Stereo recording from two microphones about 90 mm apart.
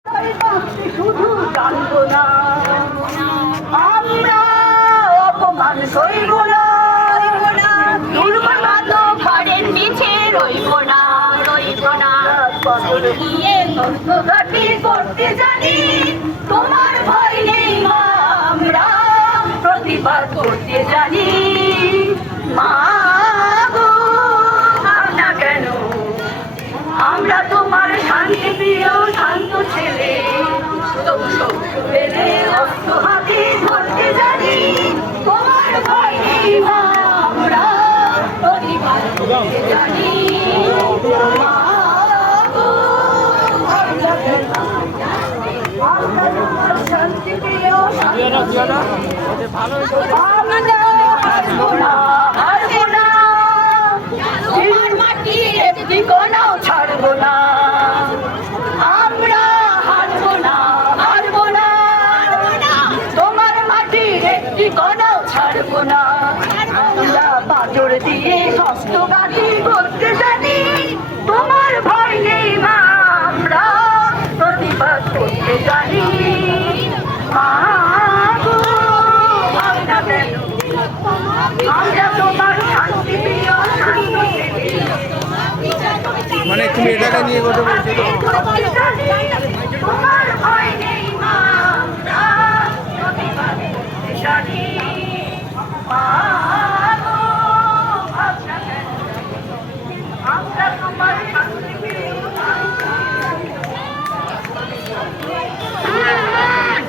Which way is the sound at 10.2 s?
55° right (ahead or behind).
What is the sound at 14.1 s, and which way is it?
Yodeling, 35° right (ahead or behind).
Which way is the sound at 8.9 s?
45° right (ahead or behind).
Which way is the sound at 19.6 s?
15° right (ahead or behind).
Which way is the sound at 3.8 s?
40° right (ahead or behind).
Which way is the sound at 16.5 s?
35° right (ahead or behind).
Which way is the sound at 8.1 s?
50° right (ahead or behind).